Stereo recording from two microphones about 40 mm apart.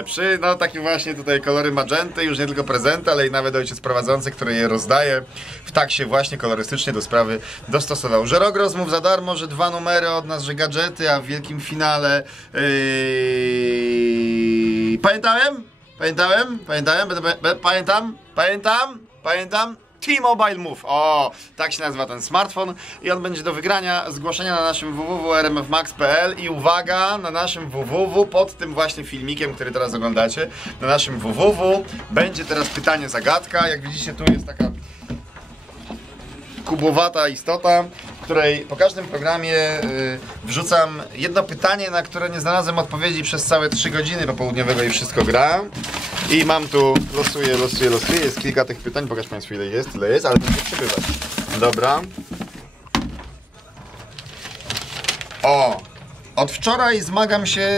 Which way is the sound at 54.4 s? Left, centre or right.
Centre.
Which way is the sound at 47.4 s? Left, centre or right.
Centre.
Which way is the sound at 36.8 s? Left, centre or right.
Right.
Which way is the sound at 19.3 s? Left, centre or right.
Centre.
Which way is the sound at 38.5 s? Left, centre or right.
Centre.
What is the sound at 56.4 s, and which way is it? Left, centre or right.
A man's voice, centre.